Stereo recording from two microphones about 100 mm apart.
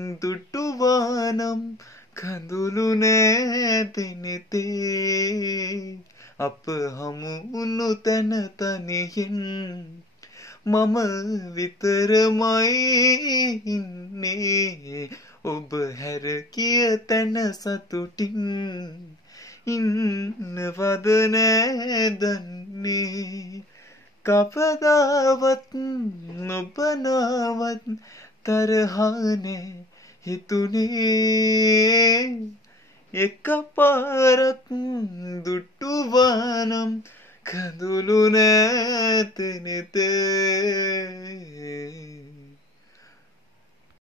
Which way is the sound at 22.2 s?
40° left (ahead or behind).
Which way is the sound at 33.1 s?
25° left (ahead or behind).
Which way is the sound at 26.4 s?
25° left (ahead or behind).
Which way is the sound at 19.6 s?
30° left (ahead or behind).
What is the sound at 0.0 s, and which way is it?
Mantra, 30° left (ahead or behind).